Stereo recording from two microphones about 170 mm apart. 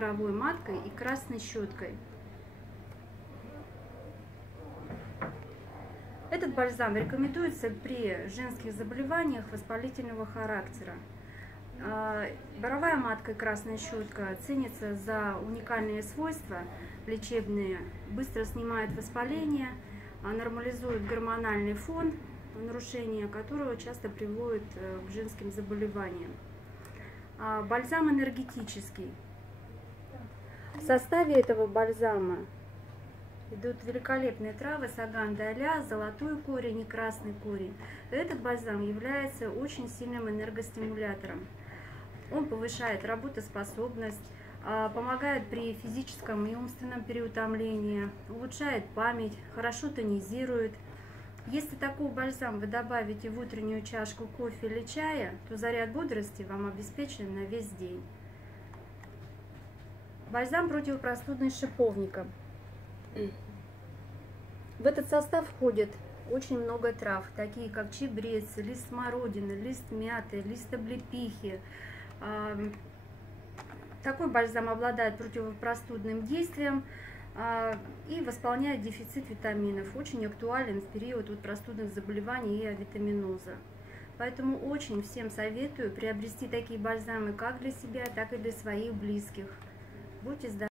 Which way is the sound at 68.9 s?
10° right (ahead or behind).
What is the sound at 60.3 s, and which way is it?
A woman's voice, centre (ahead or behind).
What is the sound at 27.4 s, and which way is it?
A woman's voice, centre (ahead or behind).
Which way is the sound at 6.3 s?
Centre (ahead or behind).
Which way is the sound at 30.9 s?
Centre (ahead or behind).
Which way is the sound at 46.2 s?
Centre (ahead or behind).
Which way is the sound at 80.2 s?
5° right (ahead or behind).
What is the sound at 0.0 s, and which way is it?
A woman's voice, centre (ahead or behind).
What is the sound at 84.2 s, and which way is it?
A woman's voice, 5° right (ahead or behind).